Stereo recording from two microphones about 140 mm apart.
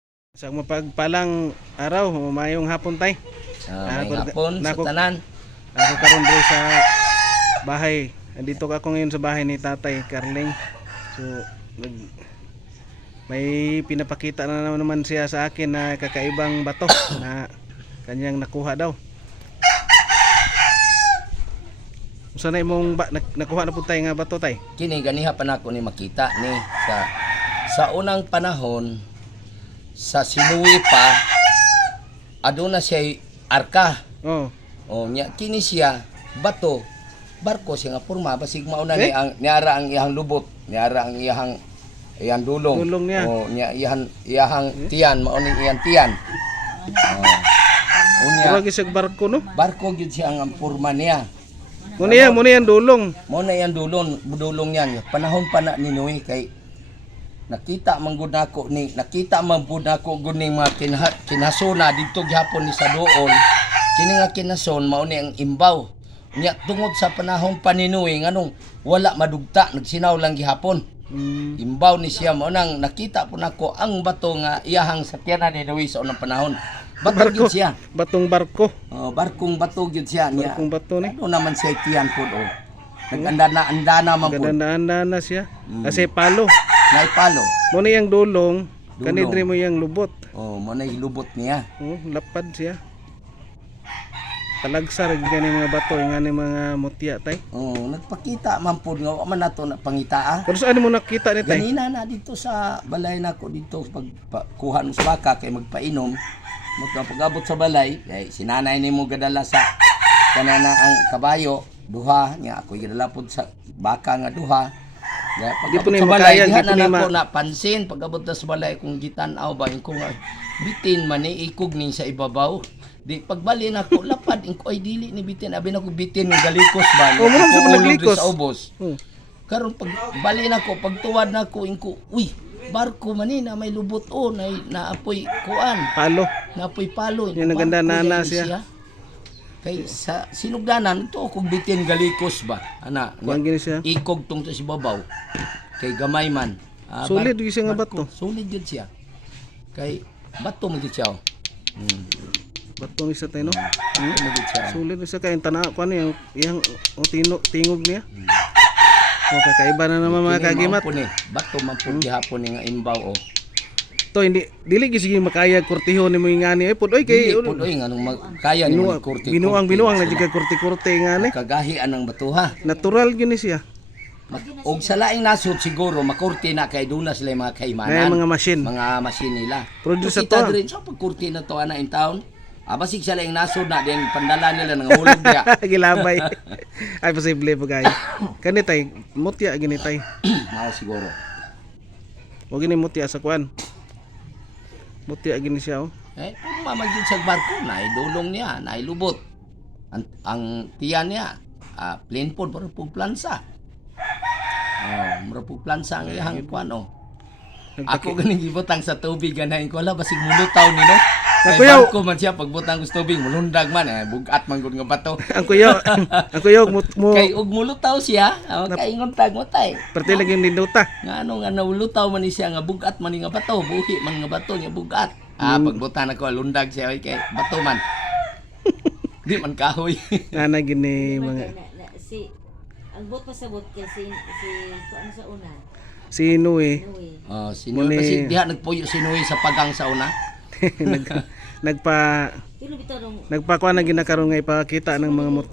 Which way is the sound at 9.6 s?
Centre (ahead or behind).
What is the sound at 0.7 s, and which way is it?
Speech, 10° left (ahead or behind).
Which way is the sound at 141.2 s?
10° left (ahead or behind).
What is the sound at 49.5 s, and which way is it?
Speech, 35° right (ahead or behind).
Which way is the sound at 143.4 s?
20° left (ahead or behind).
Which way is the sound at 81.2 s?
20° right (ahead or behind).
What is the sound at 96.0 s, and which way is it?
Speech, 10° left (ahead or behind).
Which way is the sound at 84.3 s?
10° left (ahead or behind).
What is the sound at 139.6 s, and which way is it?
Speech, 5° right (ahead or behind).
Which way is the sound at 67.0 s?
Centre (ahead or behind).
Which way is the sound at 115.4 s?
5° left (ahead or behind).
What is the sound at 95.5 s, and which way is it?
Speech, 10° right (ahead or behind).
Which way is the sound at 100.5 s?
10° left (ahead or behind).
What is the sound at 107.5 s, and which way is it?
Speech, 30° right (ahead or behind).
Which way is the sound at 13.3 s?
10° left (ahead or behind).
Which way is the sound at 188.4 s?
25° left (ahead or behind).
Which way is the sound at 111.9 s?
20° right (ahead or behind).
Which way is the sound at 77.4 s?
30° left (ahead or behind).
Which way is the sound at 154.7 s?
20° left (ahead or behind).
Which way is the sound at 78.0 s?
10° left (ahead or behind).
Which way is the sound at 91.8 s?
10° left (ahead or behind).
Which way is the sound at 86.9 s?
20° right (ahead or behind).